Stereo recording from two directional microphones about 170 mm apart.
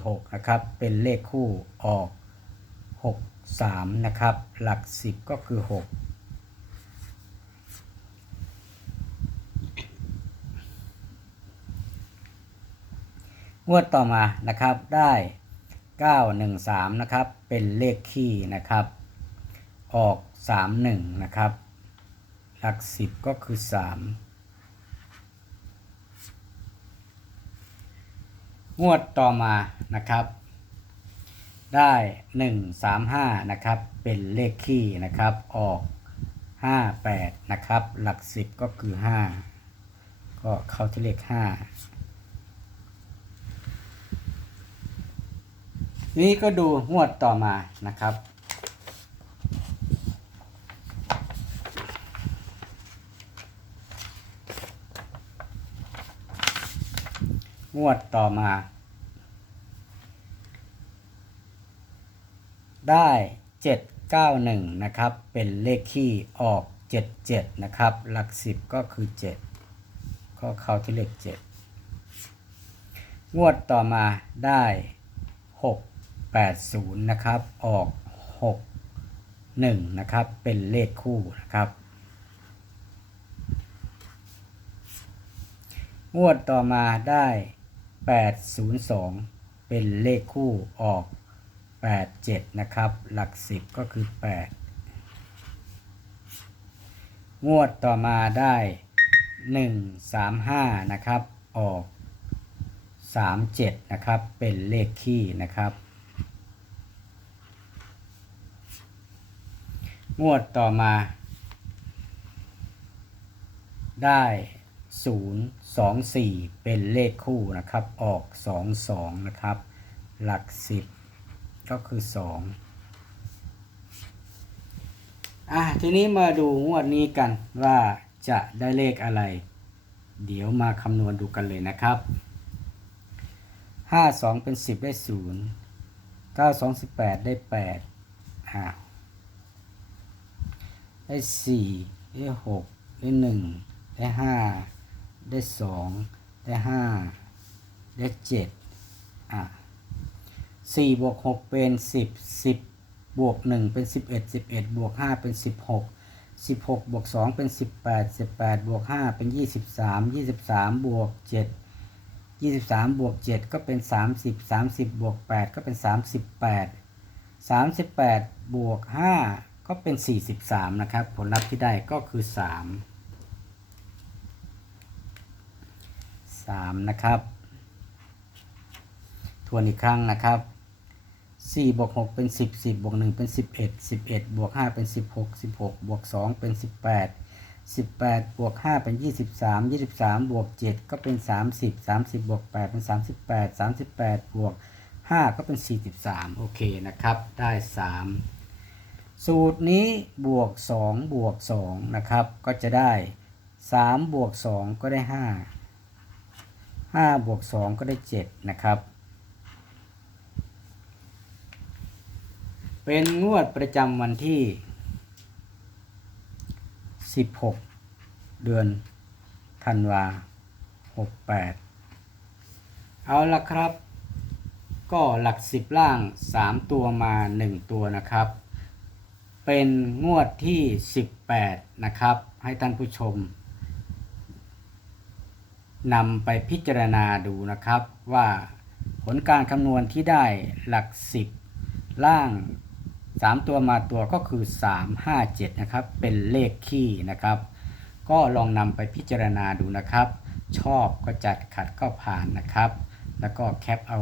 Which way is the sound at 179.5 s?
20° right (ahead or behind).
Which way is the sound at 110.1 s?
5° right (ahead or behind).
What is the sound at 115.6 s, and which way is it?
Speech, 10° right (ahead or behind).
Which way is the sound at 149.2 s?
20° right (ahead or behind).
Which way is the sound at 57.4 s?
15° right (ahead or behind).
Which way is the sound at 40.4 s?
15° right (ahead or behind).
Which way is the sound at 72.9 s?
10° right (ahead or behind).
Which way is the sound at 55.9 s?
5° left (ahead or behind).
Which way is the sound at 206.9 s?
15° right (ahead or behind).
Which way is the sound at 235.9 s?
10° right (ahead or behind).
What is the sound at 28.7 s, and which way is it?
Speech, 5° right (ahead or behind).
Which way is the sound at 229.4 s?
10° right (ahead or behind).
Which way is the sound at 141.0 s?
25° right (ahead or behind).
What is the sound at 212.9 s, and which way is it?
Speech, 5° right (ahead or behind).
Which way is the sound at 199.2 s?
20° right (ahead or behind).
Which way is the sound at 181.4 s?
20° right (ahead or behind).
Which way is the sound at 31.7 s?
10° right (ahead or behind).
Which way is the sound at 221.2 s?
10° right (ahead or behind).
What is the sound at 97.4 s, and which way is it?
Speech, 10° right (ahead or behind).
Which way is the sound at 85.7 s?
10° right (ahead or behind).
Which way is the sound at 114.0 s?
10° right (ahead or behind).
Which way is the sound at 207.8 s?
15° right (ahead or behind).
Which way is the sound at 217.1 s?
10° right (ahead or behind).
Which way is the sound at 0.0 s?
10° right (ahead or behind).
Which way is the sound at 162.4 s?
20° right (ahead or behind).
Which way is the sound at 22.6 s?
15° right (ahead or behind).